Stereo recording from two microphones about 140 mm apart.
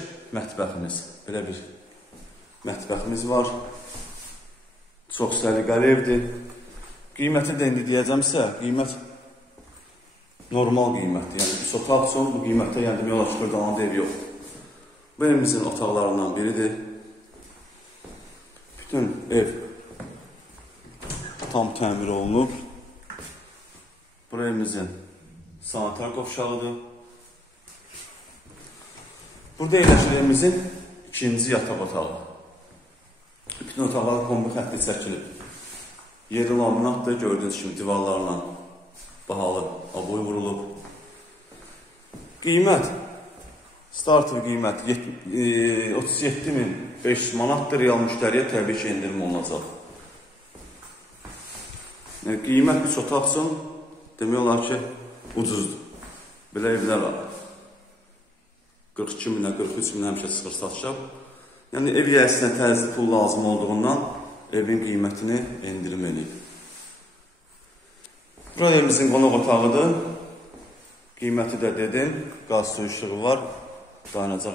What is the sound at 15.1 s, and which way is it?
A man's voice, 15° left (ahead or behind).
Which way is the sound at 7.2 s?
20° left (ahead or behind).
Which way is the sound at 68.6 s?
35° left (ahead or behind).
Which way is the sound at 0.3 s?
10° left (ahead or behind).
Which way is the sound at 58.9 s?
10° left (ahead or behind).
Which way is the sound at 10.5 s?
35° left (ahead or behind).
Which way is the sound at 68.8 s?
15° left (ahead or behind).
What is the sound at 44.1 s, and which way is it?
A man's voice, 30° left (ahead or behind).